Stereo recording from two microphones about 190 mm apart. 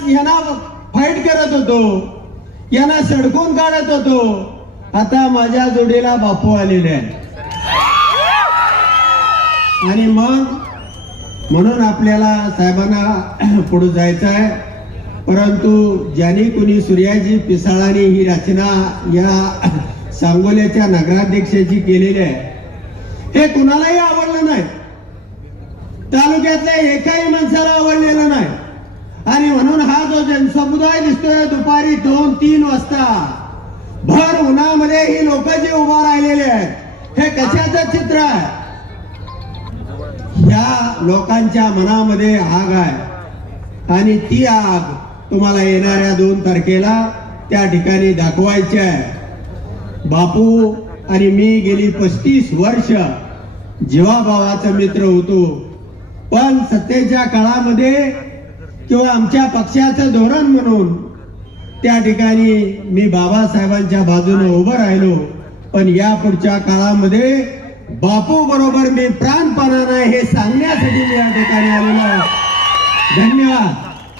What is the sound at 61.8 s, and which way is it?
A man's voice, 60° left (ahead or behind).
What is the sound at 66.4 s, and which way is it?
A man's voice, 60° left (ahead or behind).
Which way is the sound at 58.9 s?
55° left (ahead or behind).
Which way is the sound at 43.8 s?
55° left (ahead or behind).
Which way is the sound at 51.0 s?
60° left (ahead or behind).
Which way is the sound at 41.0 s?
55° left (ahead or behind).